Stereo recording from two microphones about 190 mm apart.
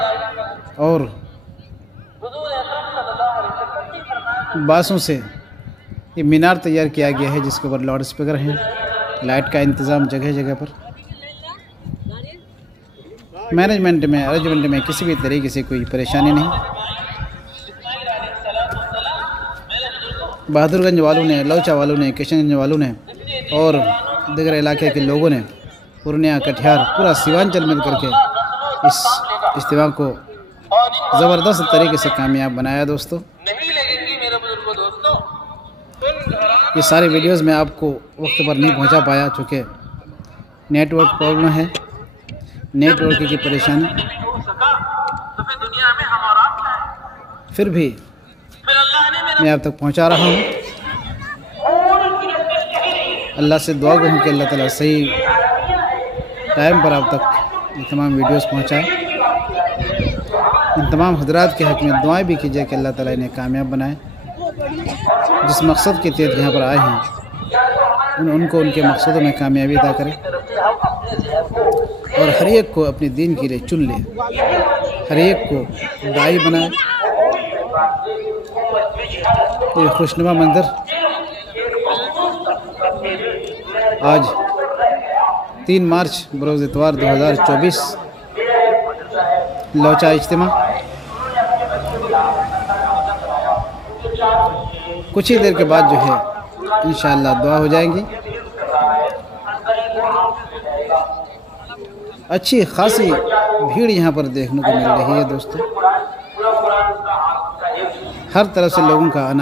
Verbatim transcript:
और बांसों से ये मीनार तैयार किया गया है जिसके ऊपर लाउड स्पीकर हैं, लाइट का इंतज़ाम जगह जगह पर। मैनेजमेंट में अरेंजमेंट में किसी भी तरीके से कोई परेशानी नहीं। बहादुरगंज वालों ने, लौचा वालों ने, किशनगंज वालों ने और दीगर इलाके के लोगों ने, पूर्णिया, कटिहार, पूरा सीमांचल मिल करके इस इज्तिमा को ज़बरदस्त तरीके से कामयाब बनाया दोस्तों। ये सारी वीडियोस मैं आपको वक्त पर नहीं पहुंचा पाया चूँकि नेटवर्क प्रॉब्लम है, नेटवर्क की परेशानी। फिर भी मैं आप तक पहुंचा रहा हूं। अल्लाह से दुआ गो हूँ कि अल्लाह ताला सही टाइम पर आप तक ये तमाम वीडियोस पहुंचाए। इन तमाम हजरात के हक़ में दुआएं भी कीजिए कि अल्लाह ताला इन्हें कामयाब बनाए। जिस मकसद के तहत यहाँ पर आए हैं उन उनको उनके मकसदों में कामयाबी अता करें और हर एक को अपने दीन के लिए चुन ले, हर एक को दाई बनाए। ये खुशनुमा मंजर आज तीन मार्च बरोज़ इतवार दो हज़ार चौबीस लौचा इज्तिमा। कुछ ही देर के बाद जो है इंशाअल्लाह दुआ हो जाएंगी। अच्छी खासी भीड़ यहाँ पर देखने को मिल रही है दोस्तों। हर तरफ से लोगों का आना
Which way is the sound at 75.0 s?
Centre (ahead or behind).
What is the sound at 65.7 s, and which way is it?
A man's voice, centre (ahead or behind).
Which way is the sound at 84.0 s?
Centre (ahead or behind).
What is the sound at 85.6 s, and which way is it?
A man's voice, centre (ahead or behind).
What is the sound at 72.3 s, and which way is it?
A man's voice, centre (ahead or behind).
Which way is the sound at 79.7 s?
Centre (ahead or behind).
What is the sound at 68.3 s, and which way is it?
A man's voice, centre (ahead or behind).